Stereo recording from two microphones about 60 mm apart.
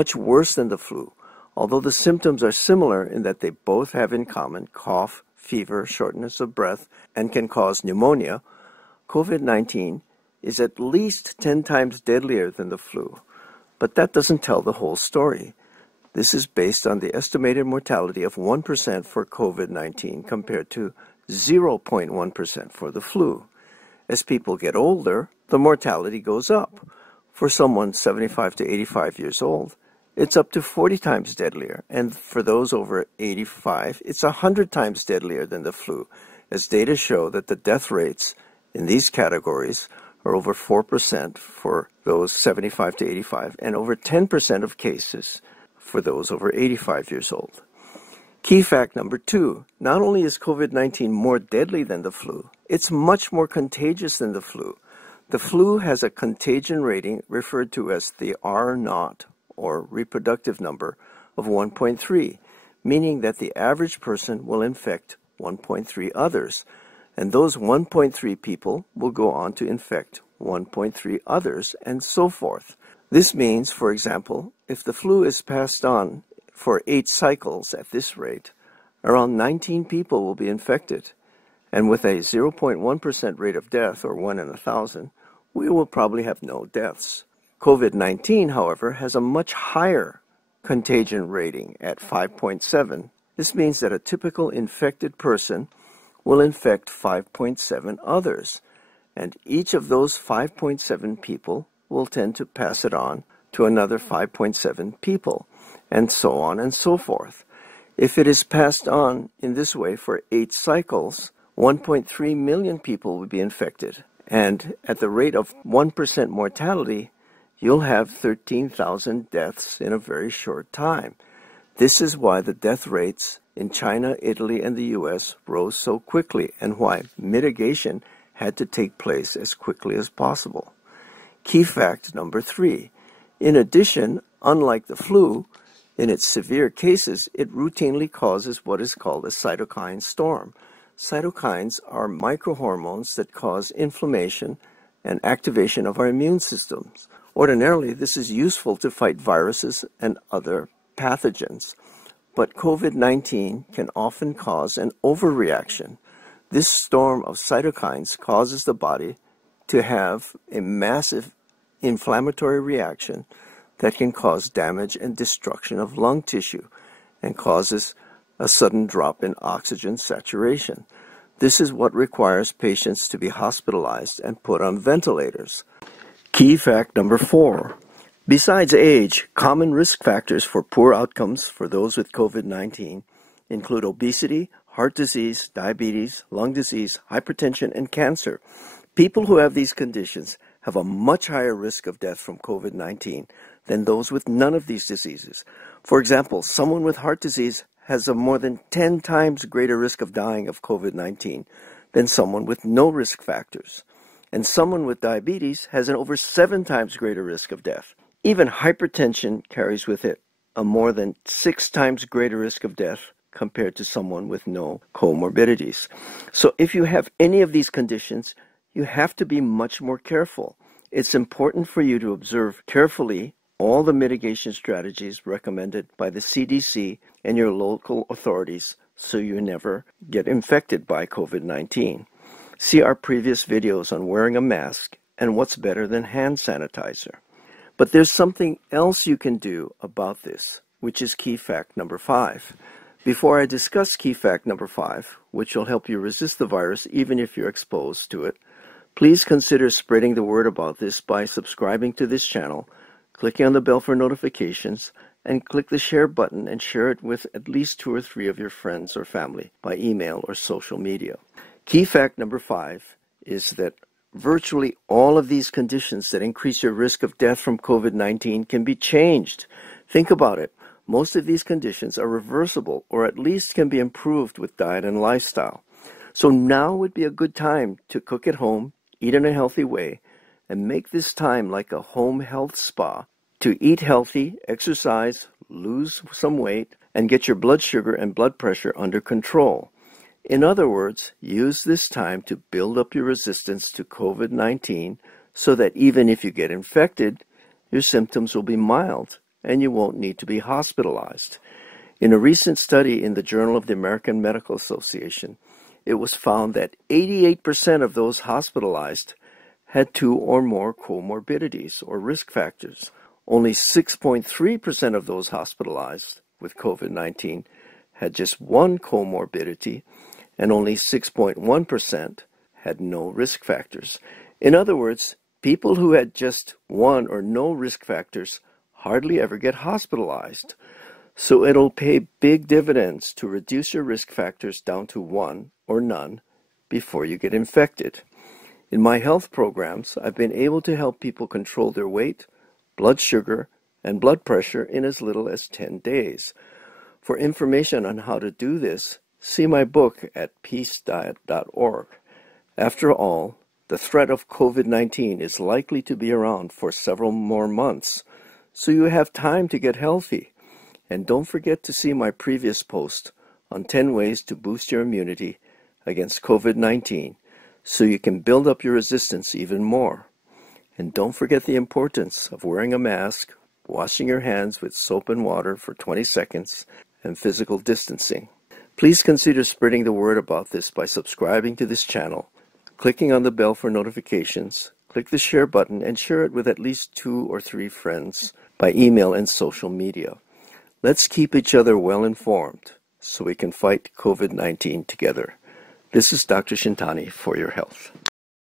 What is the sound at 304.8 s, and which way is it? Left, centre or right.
Speech, left.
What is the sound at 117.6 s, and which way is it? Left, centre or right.
Speech, left.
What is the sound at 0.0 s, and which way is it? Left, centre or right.
Speech, left.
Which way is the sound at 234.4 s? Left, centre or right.
Left.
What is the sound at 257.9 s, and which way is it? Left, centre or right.
Speech, left.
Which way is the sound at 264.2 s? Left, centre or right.
Centre.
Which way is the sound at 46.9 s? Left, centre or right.
Left.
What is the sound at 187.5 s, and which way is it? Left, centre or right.
Speech, left.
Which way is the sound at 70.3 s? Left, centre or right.
Left.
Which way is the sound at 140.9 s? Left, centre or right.
Left.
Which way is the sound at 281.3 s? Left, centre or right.
Left.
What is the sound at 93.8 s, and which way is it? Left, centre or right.
Speech, left.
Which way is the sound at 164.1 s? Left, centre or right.
Left.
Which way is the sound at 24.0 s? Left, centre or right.
Left.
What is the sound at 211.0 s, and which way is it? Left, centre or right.
Speech, left.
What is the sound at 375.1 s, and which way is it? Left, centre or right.
Speech, left.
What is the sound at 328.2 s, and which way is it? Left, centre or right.
Speech, left.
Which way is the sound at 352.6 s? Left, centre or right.
Left.